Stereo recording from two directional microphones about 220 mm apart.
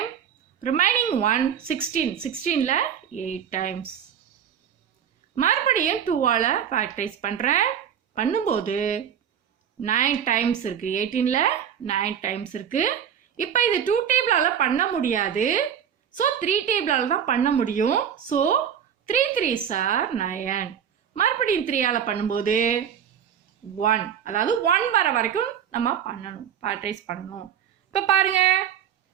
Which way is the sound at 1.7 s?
35° left (ahead or behind).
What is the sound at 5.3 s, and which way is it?
A woman's voice, 35° left (ahead or behind).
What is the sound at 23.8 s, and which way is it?
A woman's voice, 35° left (ahead or behind).